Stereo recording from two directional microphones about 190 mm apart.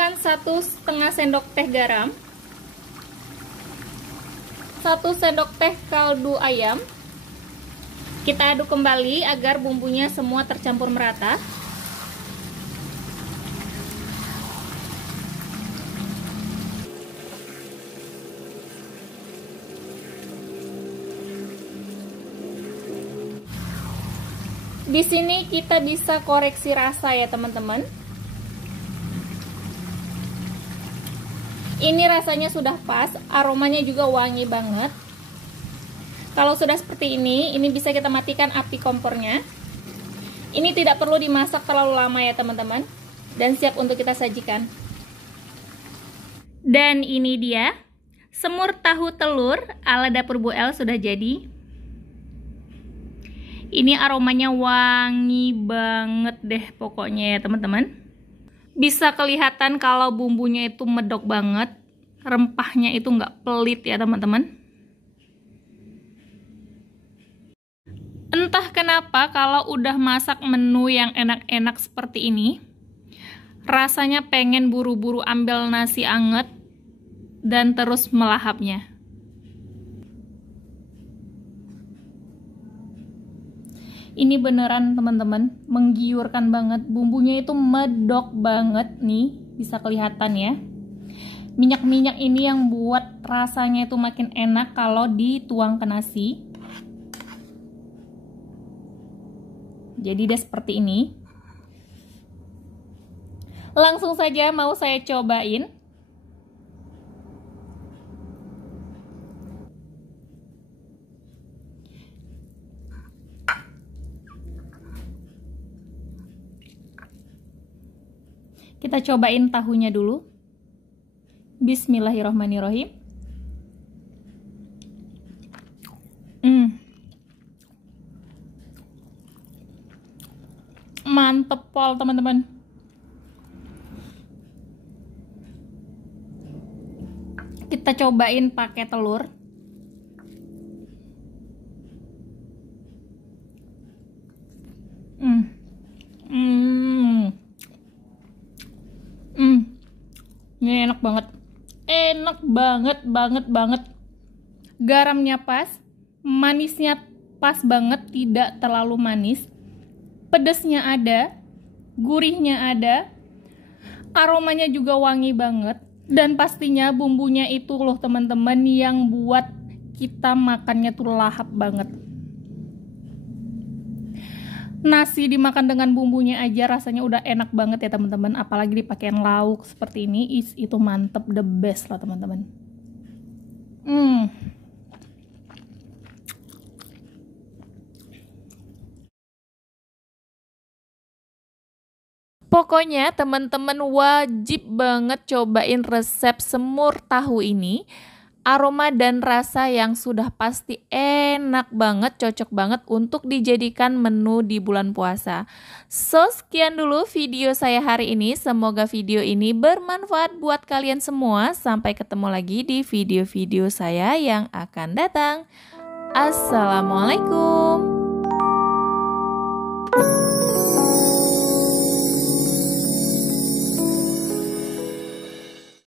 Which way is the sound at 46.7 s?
Centre (ahead or behind).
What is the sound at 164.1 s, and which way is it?
A woman's voice, 45° left (ahead or behind).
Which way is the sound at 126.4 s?
35° left (ahead or behind).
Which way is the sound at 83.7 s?
30° left (ahead or behind).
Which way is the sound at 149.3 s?
30° left (ahead or behind).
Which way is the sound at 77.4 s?
Centre (ahead or behind).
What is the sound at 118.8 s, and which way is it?
A woman's voice, 35° left (ahead or behind).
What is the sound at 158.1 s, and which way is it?
A woman's voice, 45° left (ahead or behind).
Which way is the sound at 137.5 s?
40° left (ahead or behind).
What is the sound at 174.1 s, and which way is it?
A woman's voice, 45° left (ahead or behind).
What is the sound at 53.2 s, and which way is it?
A woman's voice, 5° right (ahead or behind).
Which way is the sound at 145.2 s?
10° left (ahead or behind).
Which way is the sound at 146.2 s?
30° left (ahead or behind).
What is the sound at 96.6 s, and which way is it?
Filing, 20° right (ahead or behind).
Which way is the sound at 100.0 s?
25° left (ahead or behind).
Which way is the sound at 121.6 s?
35° left (ahead or behind).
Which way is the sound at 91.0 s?
30° left (ahead or behind).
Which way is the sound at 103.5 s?
35° left (ahead or behind).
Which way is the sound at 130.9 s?
35° left (ahead or behind).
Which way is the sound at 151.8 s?
35° left (ahead or behind).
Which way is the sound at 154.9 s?
45° left (ahead or behind).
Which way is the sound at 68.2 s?
Centre (ahead or behind).